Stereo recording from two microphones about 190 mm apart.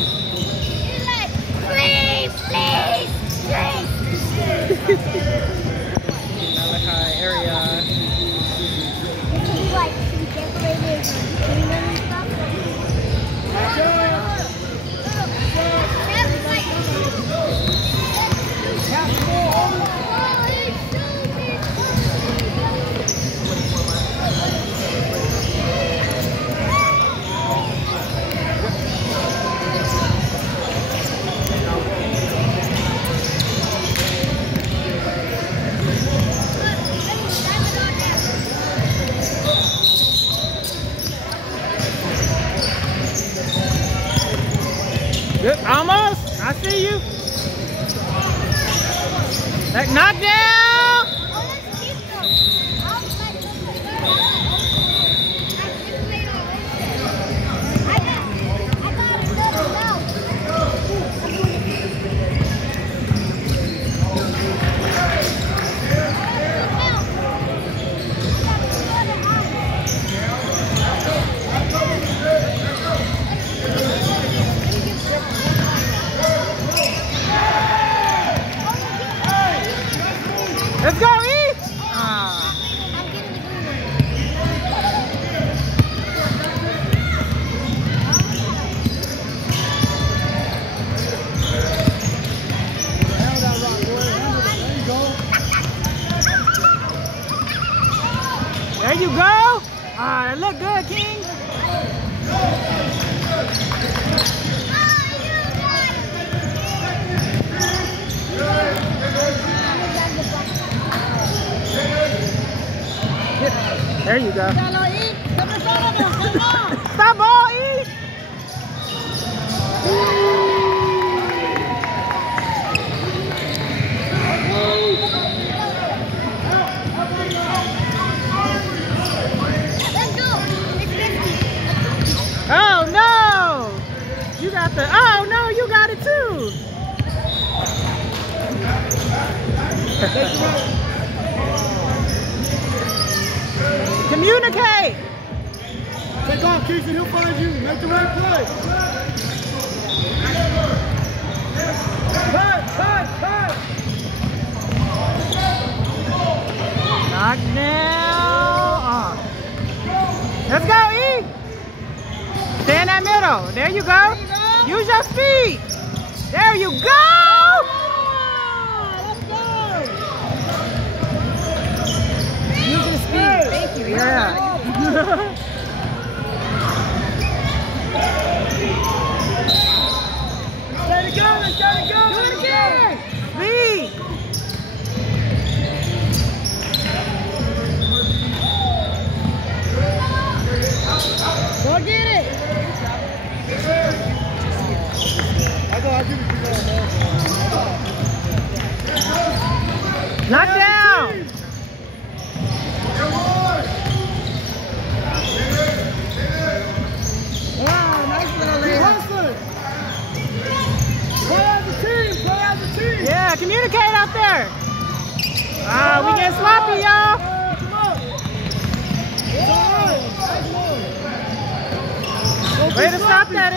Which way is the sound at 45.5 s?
5° right (ahead or behind).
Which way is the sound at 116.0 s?
30° left (ahead or behind).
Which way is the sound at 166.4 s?
10° right (ahead or behind).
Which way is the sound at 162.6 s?
5° right (ahead or behind).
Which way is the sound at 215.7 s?
10° right (ahead or behind).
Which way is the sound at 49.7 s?
Centre (ahead or behind).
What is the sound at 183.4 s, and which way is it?
Music, 10° right (ahead or behind).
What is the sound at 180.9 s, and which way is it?
Basketball bounce, 45° right (ahead or behind).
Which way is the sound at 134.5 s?
5° right (ahead or behind).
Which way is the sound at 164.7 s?
10° right (ahead or behind).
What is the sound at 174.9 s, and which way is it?
Speech, 10° right (ahead or behind).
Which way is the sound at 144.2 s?
15° right (ahead or behind).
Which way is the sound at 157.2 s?
15° right (ahead or behind).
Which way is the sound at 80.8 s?
10° right (ahead or behind).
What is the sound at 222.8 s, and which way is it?
Basketball bounce, 10° right (ahead or behind).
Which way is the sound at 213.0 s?
15° right (ahead or behind).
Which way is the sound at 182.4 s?
60° left (ahead or behind).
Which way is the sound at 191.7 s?
45° left (ahead or behind).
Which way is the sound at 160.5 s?
10° right (ahead or behind).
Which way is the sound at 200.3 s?
15° right (ahead or behind).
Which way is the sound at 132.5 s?
5° left (ahead or behind).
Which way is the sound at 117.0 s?
15° right (ahead or behind).